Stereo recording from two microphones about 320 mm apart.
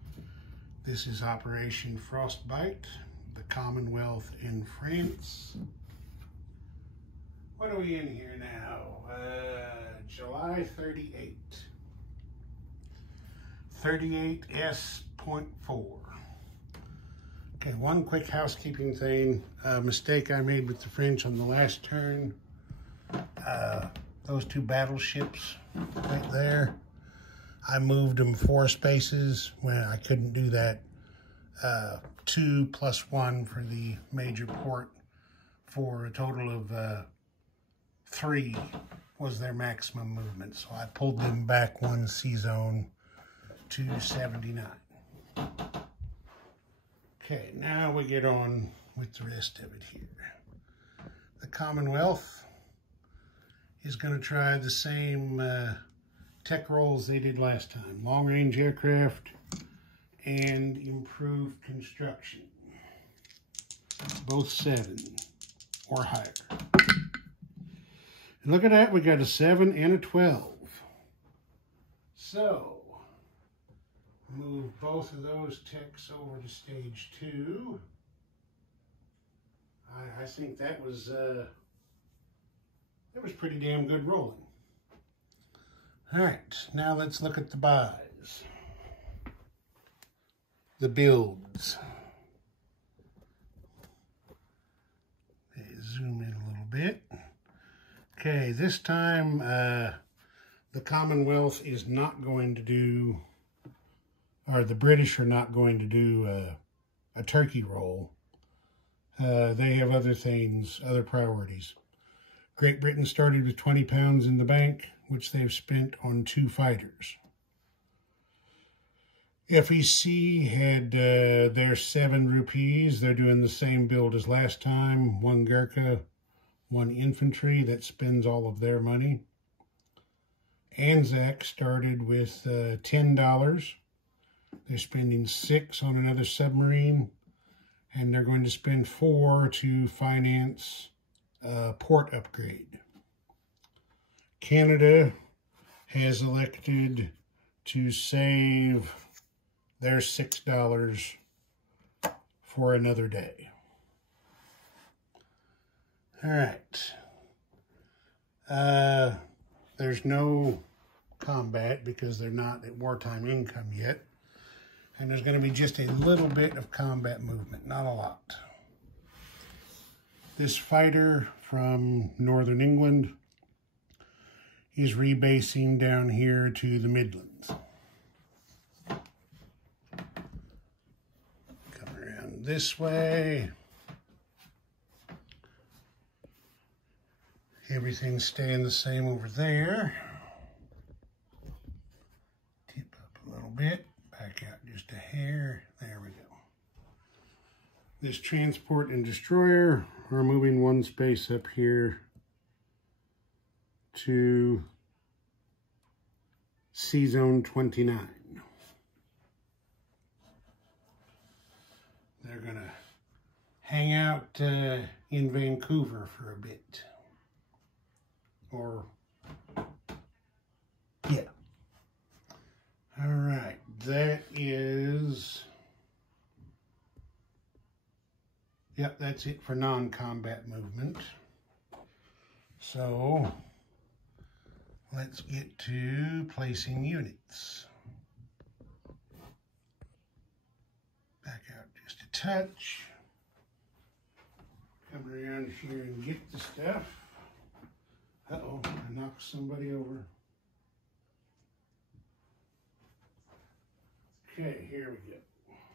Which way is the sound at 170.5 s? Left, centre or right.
Right.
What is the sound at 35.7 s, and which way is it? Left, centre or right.
Speech, centre.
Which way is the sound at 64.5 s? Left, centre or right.
Right.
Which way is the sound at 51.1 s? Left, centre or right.
Centre.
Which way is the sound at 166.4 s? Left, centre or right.
Centre.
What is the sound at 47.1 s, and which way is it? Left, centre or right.
Speech, centre.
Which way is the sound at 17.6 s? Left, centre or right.
Centre.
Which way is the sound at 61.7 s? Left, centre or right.
Right.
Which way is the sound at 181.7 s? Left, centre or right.
Centre.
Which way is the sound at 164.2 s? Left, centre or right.
Centre.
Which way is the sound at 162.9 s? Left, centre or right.
Centre.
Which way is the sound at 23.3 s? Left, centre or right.
Centre.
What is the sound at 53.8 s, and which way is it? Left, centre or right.
Speech, centre.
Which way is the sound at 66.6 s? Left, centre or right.
Centre.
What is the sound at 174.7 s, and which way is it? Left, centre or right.
Speech, right.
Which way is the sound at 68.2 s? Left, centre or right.
Right.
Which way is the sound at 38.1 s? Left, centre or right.
Centre.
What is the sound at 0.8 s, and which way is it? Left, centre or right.
Speech, centre.